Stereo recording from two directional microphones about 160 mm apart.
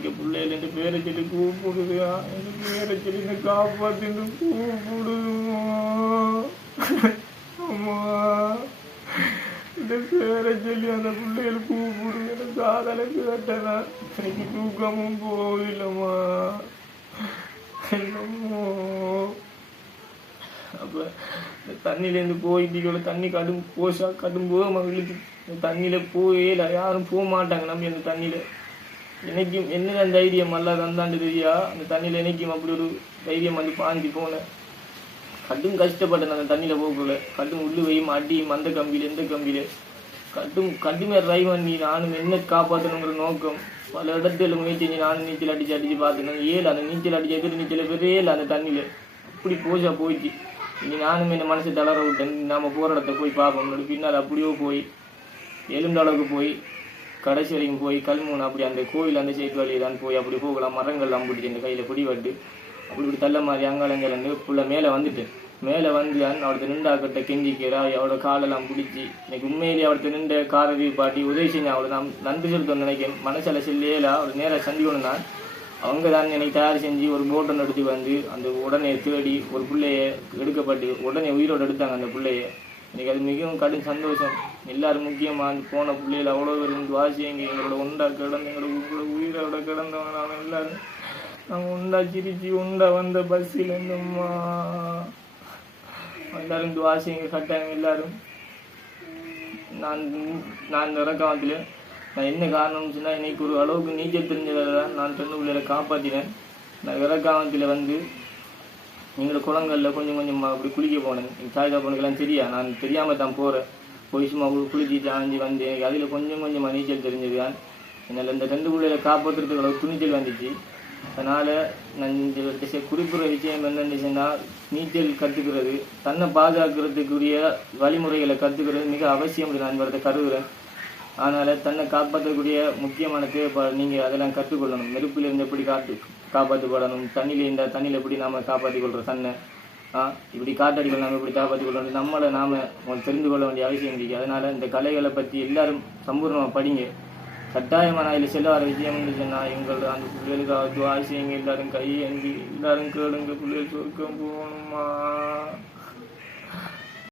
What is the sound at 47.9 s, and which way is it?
A man's voice, 15° right (ahead or behind).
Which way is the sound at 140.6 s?
10° right (ahead or behind).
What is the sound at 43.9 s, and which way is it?
A man's voice, 15° right (ahead or behind).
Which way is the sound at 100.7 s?
15° right (ahead or behind).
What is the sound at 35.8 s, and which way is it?
A man's voice, 10° right (ahead or behind).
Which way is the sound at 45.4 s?
10° right (ahead or behind).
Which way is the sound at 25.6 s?
15° right (ahead or behind).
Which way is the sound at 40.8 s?
15° right (ahead or behind).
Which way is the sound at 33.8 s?
10° right (ahead or behind).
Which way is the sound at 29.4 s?
10° right (ahead or behind).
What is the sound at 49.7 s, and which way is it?
A man's voice, 10° right (ahead or behind).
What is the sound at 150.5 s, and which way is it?
A man's voice, 15° right (ahead or behind).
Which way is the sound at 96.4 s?
10° right (ahead or behind).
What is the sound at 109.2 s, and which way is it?
Speech, 15° right (ahead or behind).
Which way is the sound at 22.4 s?
10° right (ahead or behind).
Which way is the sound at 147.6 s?
10° right (ahead or behind).